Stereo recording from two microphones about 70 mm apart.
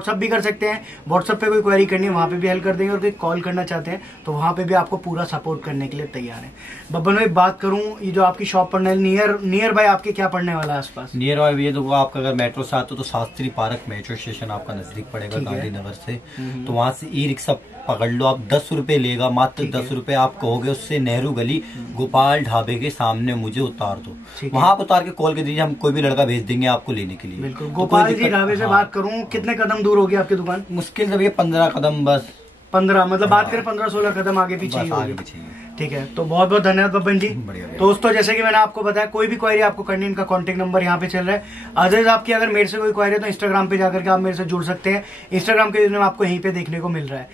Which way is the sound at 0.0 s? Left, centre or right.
Centre.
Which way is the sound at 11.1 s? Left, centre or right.
Centre.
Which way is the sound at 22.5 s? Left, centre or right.
Centre.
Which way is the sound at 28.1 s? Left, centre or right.
Centre.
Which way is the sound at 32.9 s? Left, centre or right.
Centre.